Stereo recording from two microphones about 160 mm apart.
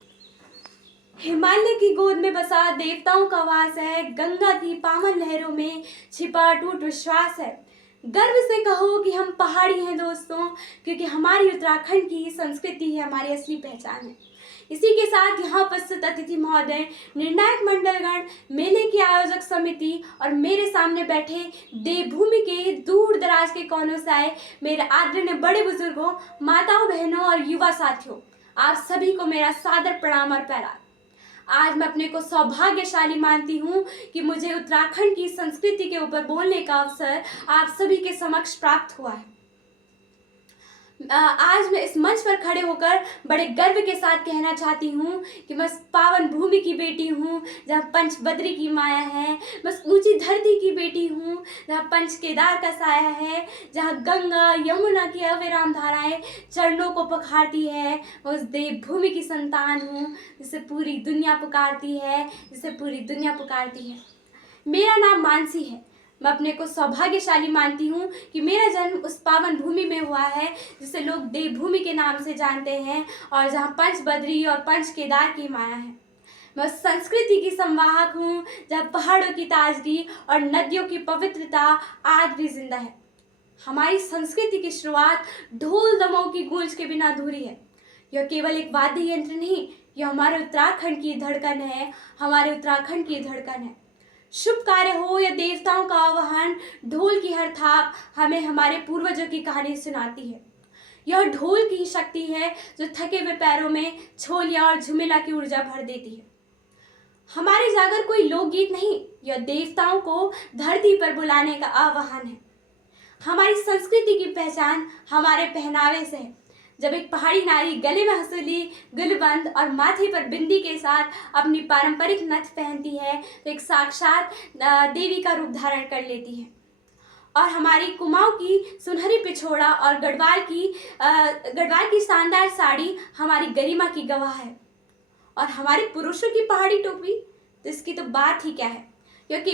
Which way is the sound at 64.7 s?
30° left (ahead or behind).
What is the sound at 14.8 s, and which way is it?
Speech, 25° left (ahead or behind).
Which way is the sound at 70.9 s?
25° left (ahead or behind).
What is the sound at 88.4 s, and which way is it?
A woman's voice, 25° left (ahead or behind).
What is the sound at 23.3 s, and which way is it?
A woman's voice, 25° left (ahead or behind).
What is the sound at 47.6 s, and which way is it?
A woman's voice, 25° left (ahead or behind).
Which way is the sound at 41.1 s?
25° left (ahead or behind).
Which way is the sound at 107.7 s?
25° left (ahead or behind).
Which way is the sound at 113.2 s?
25° left (ahead or behind).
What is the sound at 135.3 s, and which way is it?
A woman's voice, 25° left (ahead or behind).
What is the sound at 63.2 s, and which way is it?
A woman's voice, 25° left (ahead or behind).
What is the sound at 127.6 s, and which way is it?
A woman's voice, 25° left (ahead or behind).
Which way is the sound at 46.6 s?
25° left (ahead or behind).